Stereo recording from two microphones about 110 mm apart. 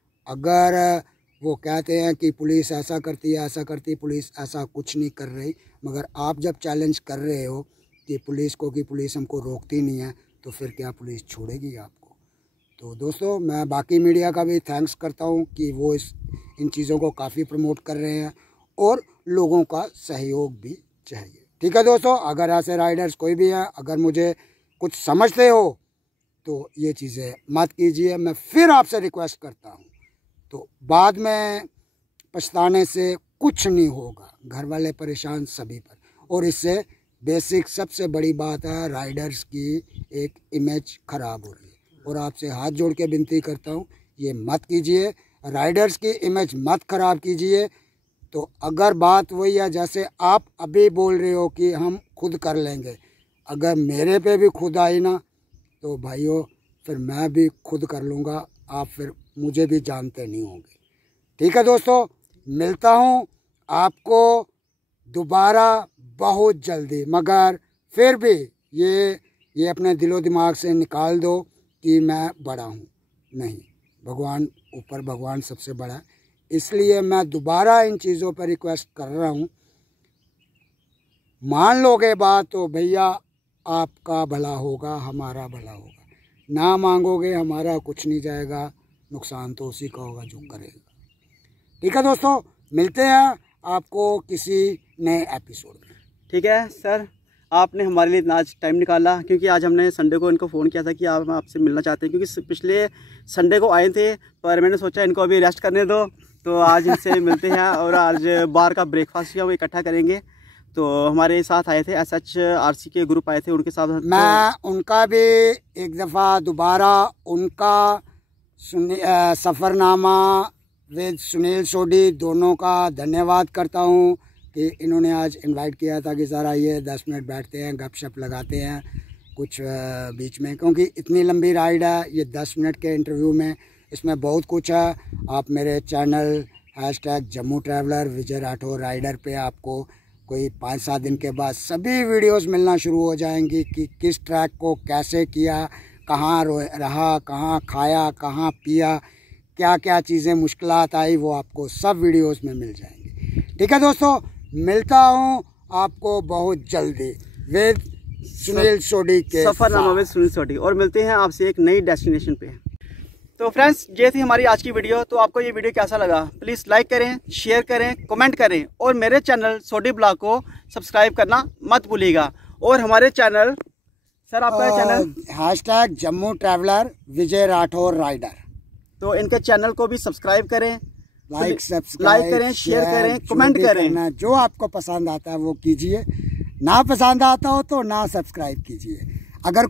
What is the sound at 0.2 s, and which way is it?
Speech, 10° right (ahead or behind).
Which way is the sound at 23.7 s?
10° right (ahead or behind).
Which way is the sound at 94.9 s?
15° right (ahead or behind).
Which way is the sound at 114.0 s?
10° right (ahead or behind).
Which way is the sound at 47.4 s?
10° right (ahead or behind).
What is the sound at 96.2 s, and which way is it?
Speech, 30° left (ahead or behind).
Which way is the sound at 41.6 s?
10° right (ahead or behind).